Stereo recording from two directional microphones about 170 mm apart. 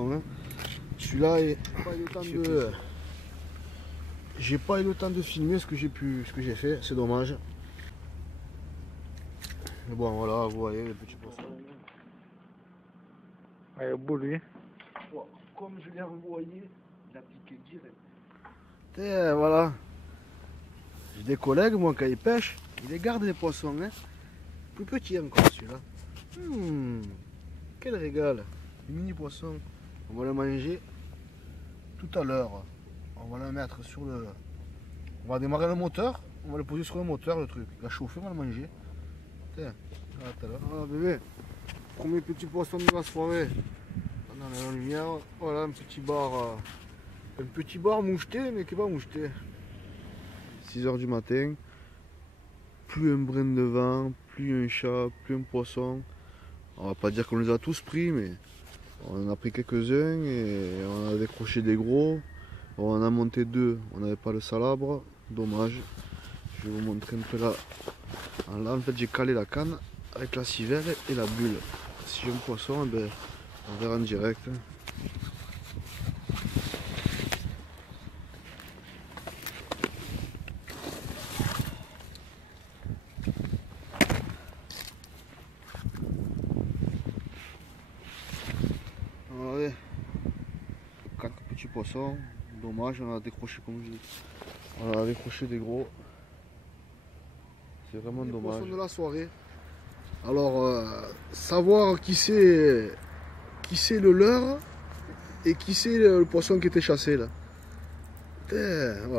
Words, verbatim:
Celui-là, j'ai pas eu le temps de filmer ce que j'ai pu, ce que j'ai fait, c'est dommage. Mais bon, voilà, vous voyez le petit poisson. Il est beau lui. Comme je l'ai renvoyé, il a piqué direct. Et voilà. J'ai des collègues, moi, quand ils pêchent, ils les gardent les poissons, hein. Plus petit encore celui-là. Mmh, quel régal. Les mini poissons. On va le manger tout à l'heure. On va le mettre sur le... On va démarrer le moteur. On va le poser sur le moteur, le truc. Il va chauffer, on va le manger. Tiens, voilà tout à l'heure. Voilà bébé. Premier petit poisson de la soirée. Dans la lumière. Voilà un petit bar. Un petit bar moucheté, mais qui n'est pas moucheté. six heures du matin. Plus un brin de vent, plus un chat, plus un poisson. On va pas dire qu'on les a tous pris, mais on en a pris quelques-uns et on a décroché des gros. On en a monté deux, on n'avait pas le salabre, dommage. Je vais vous montrer un peu là. Alors là en fait j'ai calé la canne avec la civelle et la bulle. Si j'ai un poisson, eh ben, on verra en direct. Regardez, quatre petits poissons, dommage, on a décroché comme je dis. On a décroché des gros. C'est vraiment les dommage. Poissons de la soirée. Alors, euh, savoir qui c'est qui c'est le leur et qui c'est le, le poisson qui était chassé là. Putain, voilà.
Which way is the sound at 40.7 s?
15° right (ahead or behind).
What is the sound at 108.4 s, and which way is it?
Speech, centre (ahead or behind).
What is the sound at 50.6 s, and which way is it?
Speech, 20° left (ahead or behind).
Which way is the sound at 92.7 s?
5° left (ahead or behind).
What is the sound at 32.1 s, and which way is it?
Speech, 5° right (ahead or behind).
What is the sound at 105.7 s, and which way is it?
Speech, 5° right (ahead or behind).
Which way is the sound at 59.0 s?
20° right (ahead or behind).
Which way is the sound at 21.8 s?
10° right (ahead or behind).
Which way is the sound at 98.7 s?
5° right (ahead or behind).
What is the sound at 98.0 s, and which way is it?
Speech, 10° left (ahead or behind).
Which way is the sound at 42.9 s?
Centre (ahead or behind).